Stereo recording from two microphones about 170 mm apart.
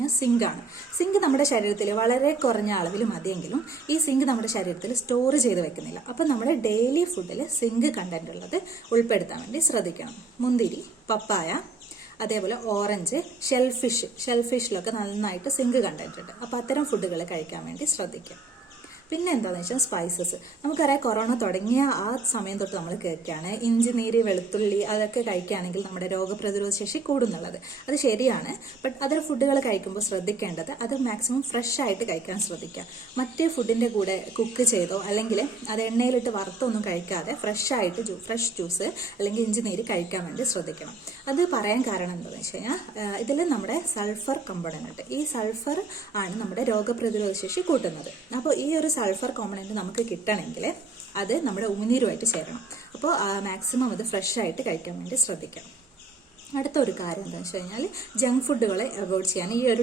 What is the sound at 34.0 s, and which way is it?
A woman's voice, 20° left (ahead or behind).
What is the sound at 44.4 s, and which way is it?
Speech, 45° left (ahead or behind).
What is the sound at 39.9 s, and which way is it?
A woman's voice, 20° left (ahead or behind).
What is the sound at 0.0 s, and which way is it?
A woman's voice, 20° left (ahead or behind).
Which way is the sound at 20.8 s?
20° left (ahead or behind).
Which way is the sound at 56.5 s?
20° left (ahead or behind).